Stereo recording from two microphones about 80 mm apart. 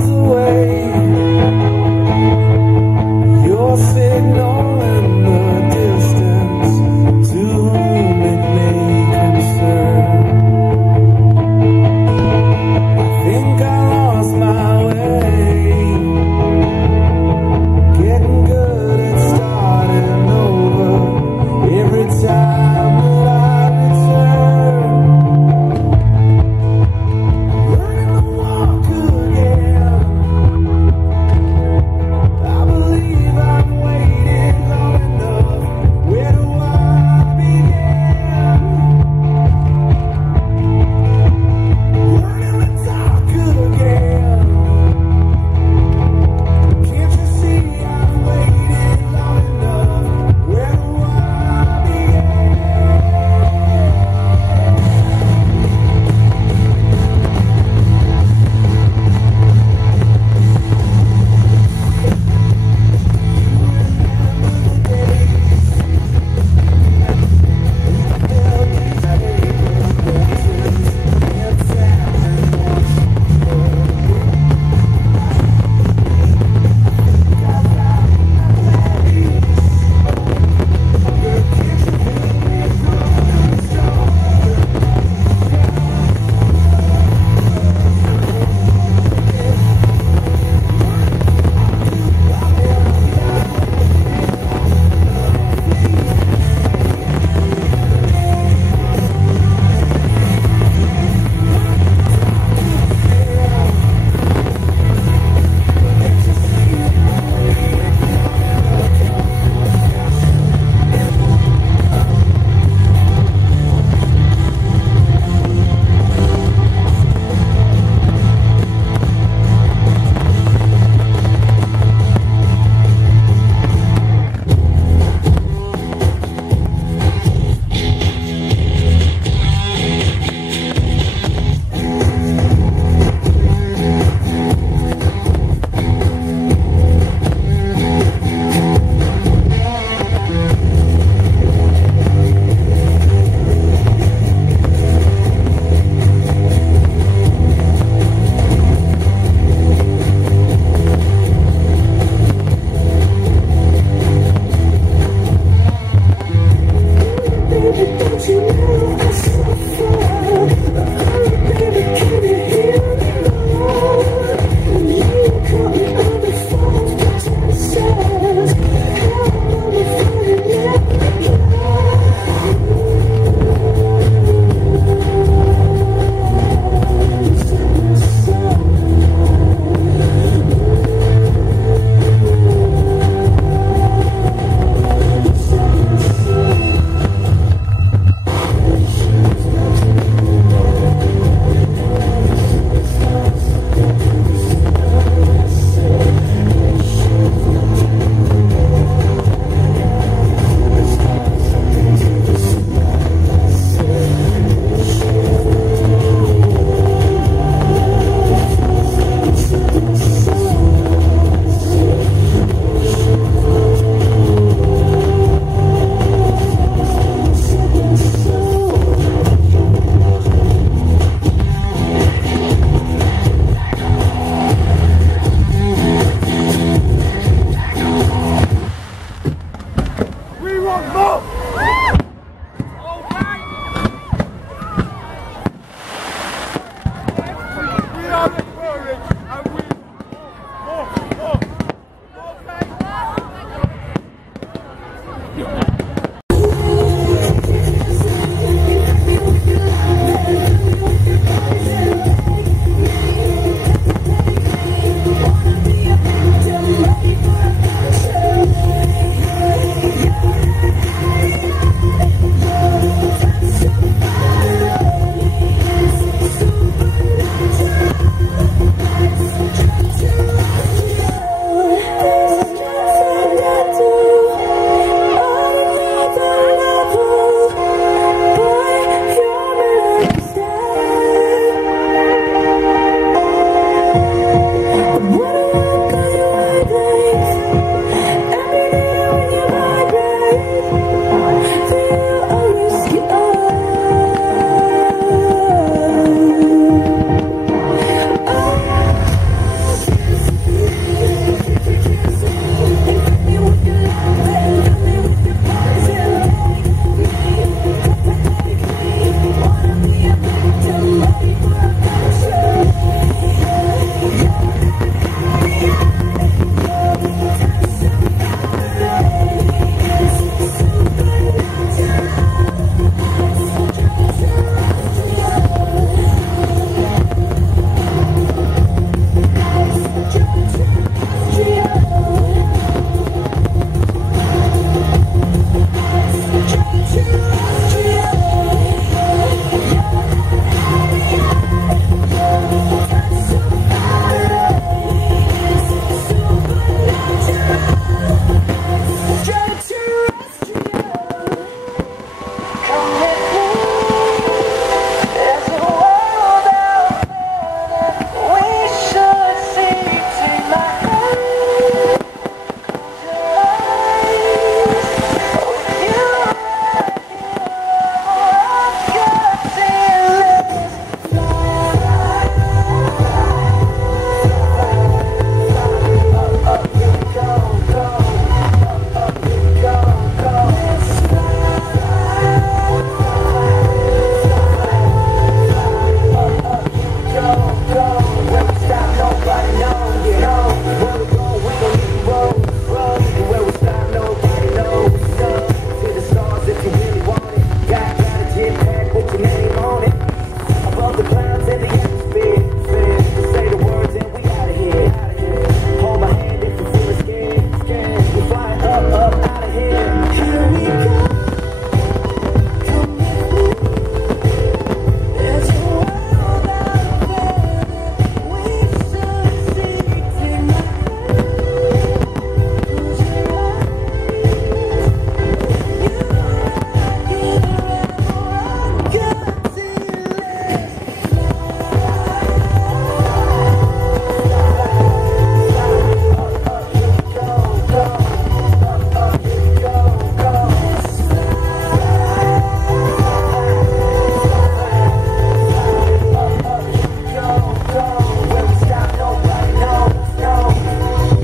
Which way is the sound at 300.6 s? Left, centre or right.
Right.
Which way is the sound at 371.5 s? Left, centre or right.
Right.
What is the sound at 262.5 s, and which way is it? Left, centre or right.
Music, right.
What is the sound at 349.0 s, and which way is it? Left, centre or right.
Music, right.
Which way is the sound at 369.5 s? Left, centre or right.
Right.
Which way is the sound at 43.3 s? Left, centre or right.
Right.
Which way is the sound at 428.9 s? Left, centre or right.
Right.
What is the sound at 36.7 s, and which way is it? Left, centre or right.
Music, right.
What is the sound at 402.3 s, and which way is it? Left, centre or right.
Music, right.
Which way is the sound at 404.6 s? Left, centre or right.
Right.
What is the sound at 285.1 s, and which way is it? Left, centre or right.
Music, right.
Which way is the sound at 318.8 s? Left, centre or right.
Right.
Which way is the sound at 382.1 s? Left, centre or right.
Right.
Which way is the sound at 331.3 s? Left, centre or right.
Right.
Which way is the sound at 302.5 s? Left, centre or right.
Right.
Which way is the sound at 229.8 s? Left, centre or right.
Centre.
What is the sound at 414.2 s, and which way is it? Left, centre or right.
Music, right.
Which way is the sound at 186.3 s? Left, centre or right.
Right.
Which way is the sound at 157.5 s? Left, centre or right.
Right.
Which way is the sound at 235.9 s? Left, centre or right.
Centre.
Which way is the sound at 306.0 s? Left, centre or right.
Right.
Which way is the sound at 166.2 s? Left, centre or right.
Right.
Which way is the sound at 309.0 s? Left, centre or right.
Right.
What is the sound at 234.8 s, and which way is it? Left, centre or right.
Fireworks, centre.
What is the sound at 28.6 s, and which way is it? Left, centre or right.
Music, right.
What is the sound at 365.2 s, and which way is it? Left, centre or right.
Music, right.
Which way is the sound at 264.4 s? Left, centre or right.
Right.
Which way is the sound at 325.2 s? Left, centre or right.
Right.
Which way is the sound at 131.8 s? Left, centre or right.
Right.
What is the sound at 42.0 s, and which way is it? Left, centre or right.
Music, right.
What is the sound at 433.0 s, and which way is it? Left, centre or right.
Music, right.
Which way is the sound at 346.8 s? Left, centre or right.
Right.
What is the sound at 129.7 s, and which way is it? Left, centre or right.
Music, right.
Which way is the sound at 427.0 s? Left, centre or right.
Right.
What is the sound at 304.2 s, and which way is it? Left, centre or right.
Music, right.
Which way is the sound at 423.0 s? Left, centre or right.
Right.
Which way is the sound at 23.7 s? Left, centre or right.
Right.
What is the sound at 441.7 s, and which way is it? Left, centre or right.
Music, right.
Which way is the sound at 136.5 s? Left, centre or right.
Right.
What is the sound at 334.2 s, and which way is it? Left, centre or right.
Music, right.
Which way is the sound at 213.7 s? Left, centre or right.
Right.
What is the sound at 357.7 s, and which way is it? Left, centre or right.
Music, right.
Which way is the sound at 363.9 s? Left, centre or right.
Right.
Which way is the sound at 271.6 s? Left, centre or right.
Right.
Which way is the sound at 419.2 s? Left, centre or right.
Right.